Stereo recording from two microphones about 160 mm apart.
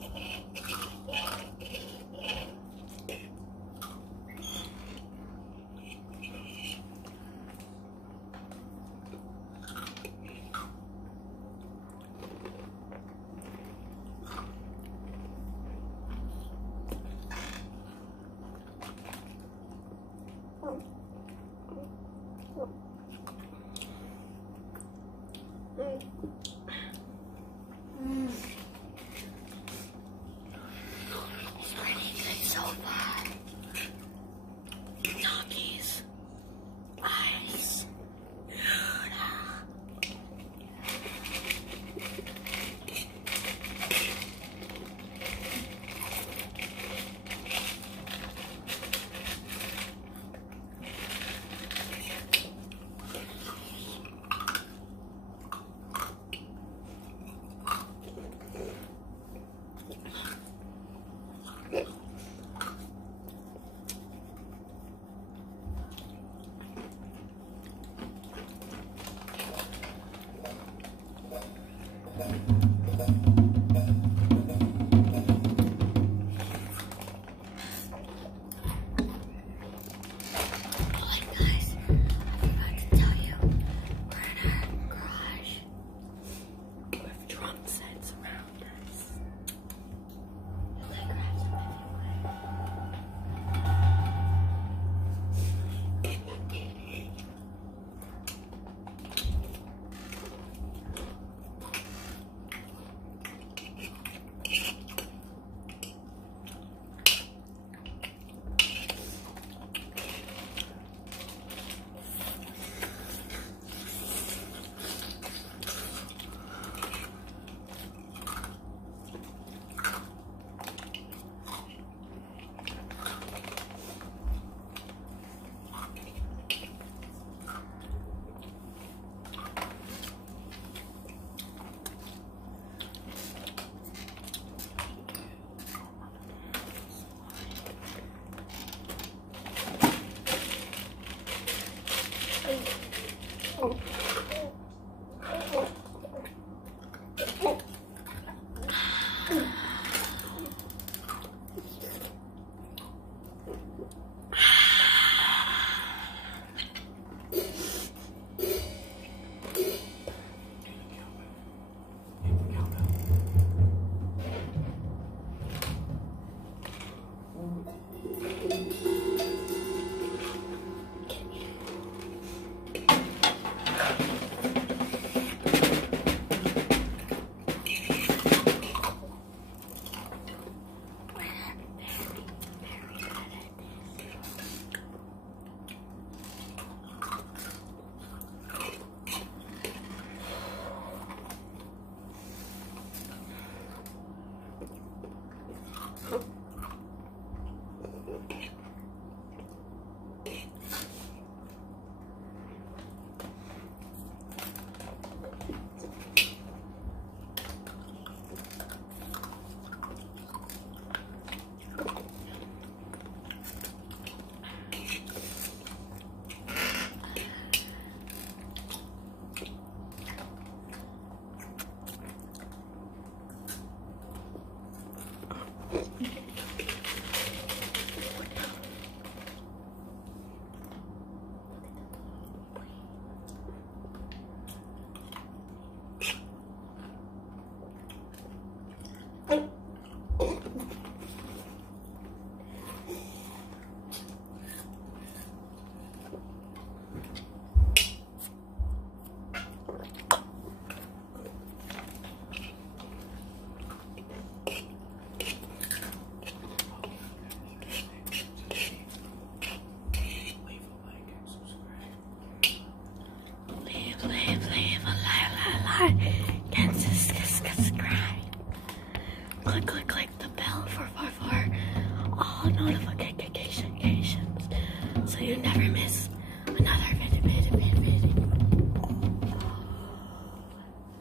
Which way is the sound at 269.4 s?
10° right (ahead or behind).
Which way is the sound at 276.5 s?
15° right (ahead or behind).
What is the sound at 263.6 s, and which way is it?
Music, 10° right (ahead or behind).